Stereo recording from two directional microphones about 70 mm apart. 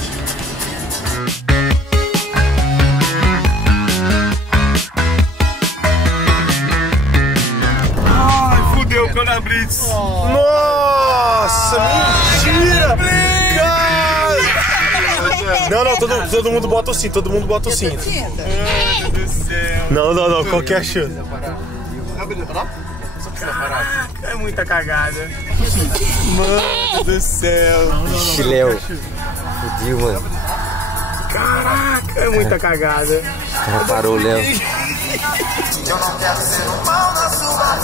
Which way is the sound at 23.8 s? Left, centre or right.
Left.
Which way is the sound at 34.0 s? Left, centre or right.
Centre.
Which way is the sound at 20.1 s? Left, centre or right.
Centre.